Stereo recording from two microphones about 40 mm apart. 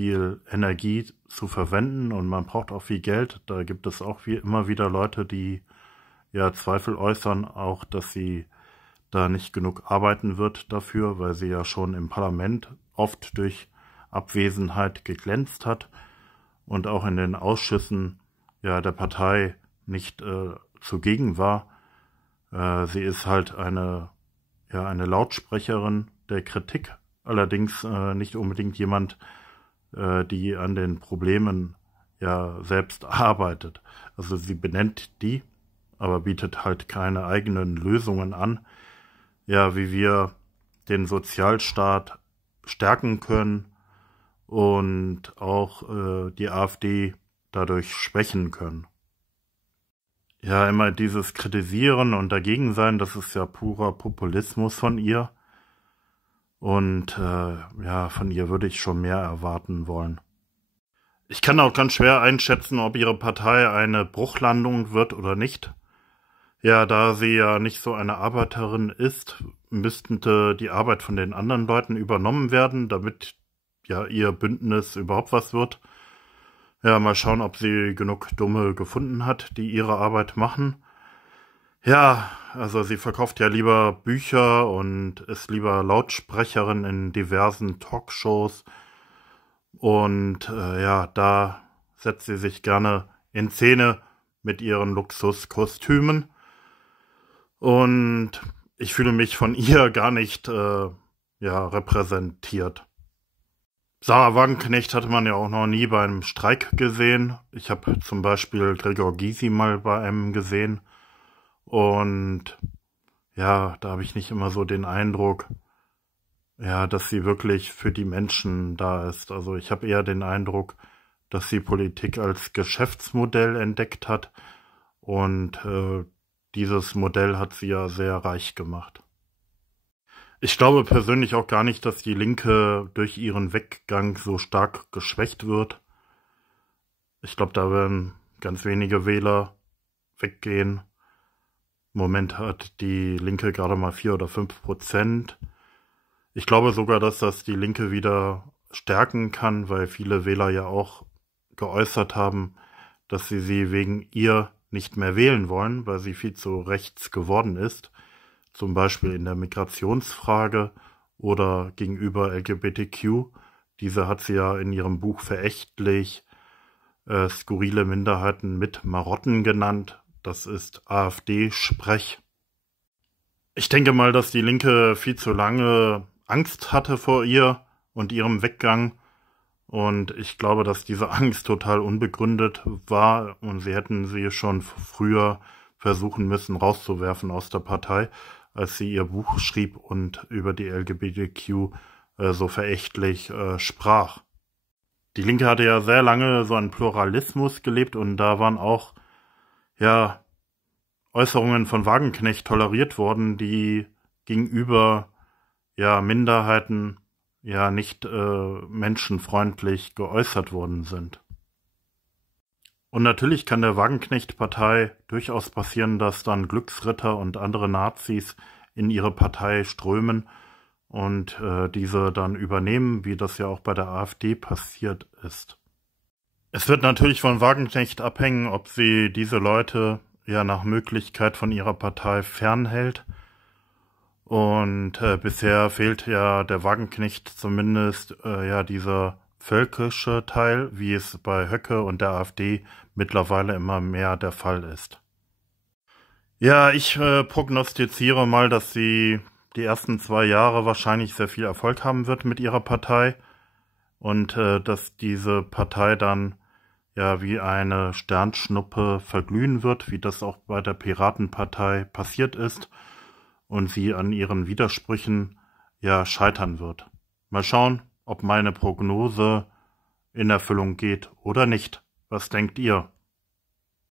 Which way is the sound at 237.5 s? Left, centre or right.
Left.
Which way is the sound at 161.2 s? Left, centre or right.
Centre.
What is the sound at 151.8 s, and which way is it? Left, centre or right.
Speech, left.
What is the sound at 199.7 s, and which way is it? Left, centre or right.
Speech, left.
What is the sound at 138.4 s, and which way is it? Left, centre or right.
Speech, left.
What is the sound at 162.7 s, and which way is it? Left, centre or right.
Speech, left.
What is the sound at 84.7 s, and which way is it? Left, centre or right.
Speech, left.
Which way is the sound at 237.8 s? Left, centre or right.
Left.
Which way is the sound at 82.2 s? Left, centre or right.
Left.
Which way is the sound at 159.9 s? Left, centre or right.
Left.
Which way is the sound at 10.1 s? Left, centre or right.
Left.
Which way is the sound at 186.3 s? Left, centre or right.
Left.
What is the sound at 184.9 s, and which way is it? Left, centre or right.
Speech, centre.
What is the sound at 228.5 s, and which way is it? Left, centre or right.
Speech, left.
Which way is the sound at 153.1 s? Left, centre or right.
Left.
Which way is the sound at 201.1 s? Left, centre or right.
Left.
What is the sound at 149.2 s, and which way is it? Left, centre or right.
Speech, left.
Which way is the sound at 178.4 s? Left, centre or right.
Centre.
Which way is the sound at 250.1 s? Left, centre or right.
Left.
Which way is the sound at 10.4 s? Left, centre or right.
Left.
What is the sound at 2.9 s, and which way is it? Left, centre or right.
Speech, left.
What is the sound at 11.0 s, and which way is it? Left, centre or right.
Speech, left.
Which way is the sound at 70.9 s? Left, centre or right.
Left.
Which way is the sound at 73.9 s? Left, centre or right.
Centre.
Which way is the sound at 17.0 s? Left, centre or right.
Left.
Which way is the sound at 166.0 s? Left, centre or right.
Left.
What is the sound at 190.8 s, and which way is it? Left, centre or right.
Speech, centre.